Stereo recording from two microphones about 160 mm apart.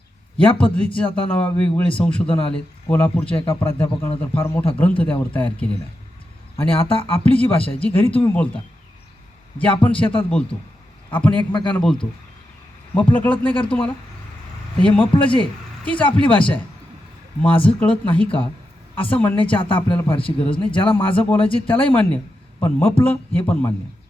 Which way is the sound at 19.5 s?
35° left (ahead or behind).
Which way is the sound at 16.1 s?
30° left (ahead or behind).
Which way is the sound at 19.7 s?
10° left (ahead or behind).